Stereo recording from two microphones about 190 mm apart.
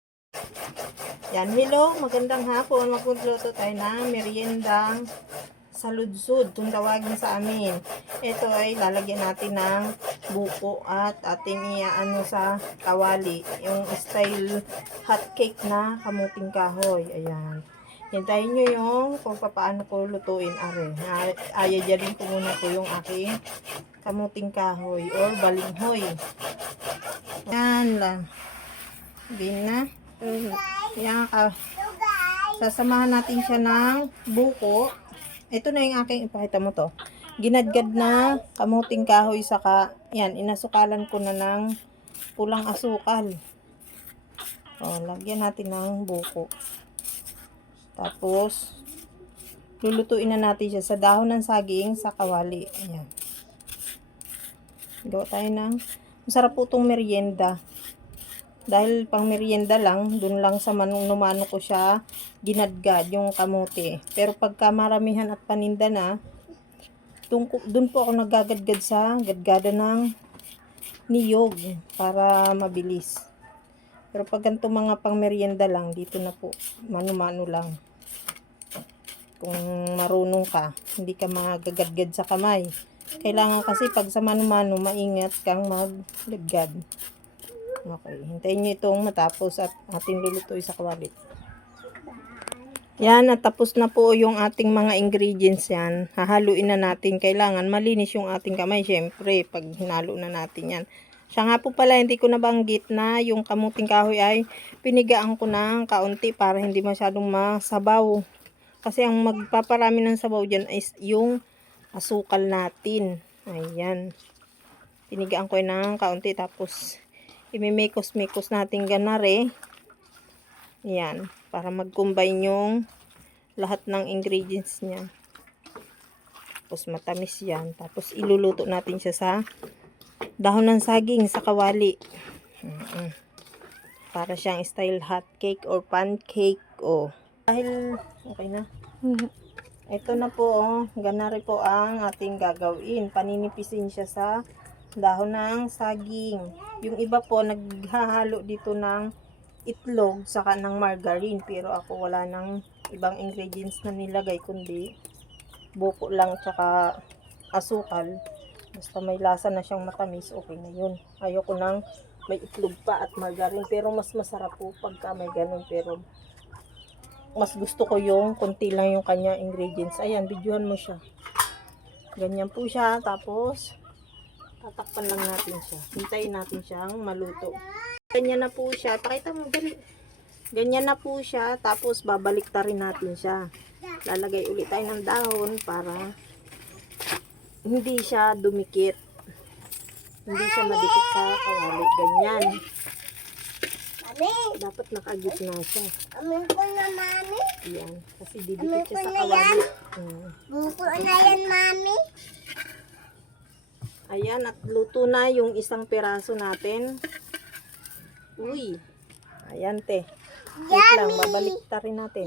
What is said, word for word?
Yan, hello, magandang hapon. Magluto tayo ng meriendang saludsud, kung tawagin sa amin. Ito ay lalagyan natin ng buko at ating iaano sa kawali. Yung style hot cake na kamuting kahoy. Ayan. Hintayin nyo yung kung paano ko lutuin. Are. Ayayarin ko muna po yung aking kamuting kahoy or balinghoy. Yan lang. Din na. Yan ka. Sasamahan natin siya ng buko. Ito na yung aking, ipakita mo to. Ginadgad na kamuting kahoy saka, yan, inasukalan ko na ng pulang asukal. O, lagyan natin ng buko. Tapos, lulutuin na natin siya sa dahon ng saging sa kawali. Ayan. Gawa tayo ng, masarap po itong merienda. Dahil pang merienda lang, dun lang sa manong-numano ko siya ginadgad yung kamote. Pero pagka maramihan at paninda na, dun, dun po ako nagagadgad sa gadgada ng niyog para mabilis. Pero pag ganito mga pang merienda lang, dito na po, mano-mano lang. Kung marunong ka, hindi ka magagadgad sa kamay. Kailangan kasi pag sa mano-mano, maingat kang maggadgad. Okay, hintayin nyo itong matapos at ating lulutuin sa kawali. Yan, natapos na po yung ating mga ingredients yan. Hahaluin na natin. Kailangan malinis yung ating kamay, syempre, pag hinalo na natin yan. Siya nga po pala, hindi ko nabanggit na yung kamuting kahoy ay pinigaan ko ng kaunti para hindi masyadong masabaw. Kasi ang magpaparami ng sabaw dyan is yung asukal natin. Ayan. Pinigaan ko ng kaunti tapos imimekos-mekos natin ganare. Yan. Para mag-combine yung lahat ng ingredients niya. Tapos matamis yan. Tapos iluluto natin siya sa dahon ng saging sa kawali. Uh-uh. Para siyang style hot cake or pancake. Oh. Dahil, okay na. Mm-hmm. Ito na po, oh. Ganare po ang ating gagawin. Paninipisin siya sa dahon ng saging. Yung iba po naghahalo dito ng itlog saka ng margarine, pero ako wala ng ibang ingredients na nilagay kundi buko lang tsaka asukal. Basta may lasa na siyang matamis, okay na yun. Ayoko nang may itlog pa at margarine, pero mas masarap po pagka may ganun, pero mas gusto ko yung konti lang yung kanya ingredients. Ayan, videohan mo siya. Ganyan po siya, tapos tatakpan lang natin siya. Hintayin natin siyang maluto. Ganyan na po siya. Pakita mo, dali. Ganyan na po siya. Tapos babalik ta rin natin siya. Lalagay ulit tayo ng dahon para hindi siya dumikit. Hindi siya madikit sa kawali. Ganyan. Dapat nakagitna siya. Amin ko na, mami. Yan. Kasi didikit siya sa kawali. Hmm. Buko na yan, mami. Ayan, at luto na yung isang piraso natin. Uy. Ayan, te. Wait lang, babalik ta rin natin.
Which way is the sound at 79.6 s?
45° left (ahead or behind).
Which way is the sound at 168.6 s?
30° left (ahead or behind).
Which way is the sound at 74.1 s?
40° left (ahead or behind).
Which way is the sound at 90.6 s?
30° left (ahead or behind).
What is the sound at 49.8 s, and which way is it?
A woman's voice, 40° left (ahead or behind).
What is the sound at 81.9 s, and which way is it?
Speech, 45° left (ahead or behind).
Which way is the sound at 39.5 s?
50° left (ahead or behind).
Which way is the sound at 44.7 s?
35° left (ahead or behind).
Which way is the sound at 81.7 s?
30° left (ahead or behind).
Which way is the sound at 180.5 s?
25° left (ahead or behind).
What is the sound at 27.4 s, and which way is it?
A woman's voice, 45° left (ahead or behind).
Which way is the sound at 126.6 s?
15° left (ahead or behind).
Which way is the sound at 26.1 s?
Centre (ahead or behind).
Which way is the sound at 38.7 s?
30° left (ahead or behind).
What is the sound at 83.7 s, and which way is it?
Speech, 55° left (ahead or behind).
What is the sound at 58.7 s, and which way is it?
A woman's voice, 45° left (ahead or behind).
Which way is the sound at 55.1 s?
35° left (ahead or behind).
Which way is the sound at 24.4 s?
40° left (ahead or behind).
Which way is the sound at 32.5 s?
45° left (ahead or behind).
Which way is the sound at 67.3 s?
45° left (ahead or behind).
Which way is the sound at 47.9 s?
35° left (ahead or behind).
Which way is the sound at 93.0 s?
10° left (ahead or behind).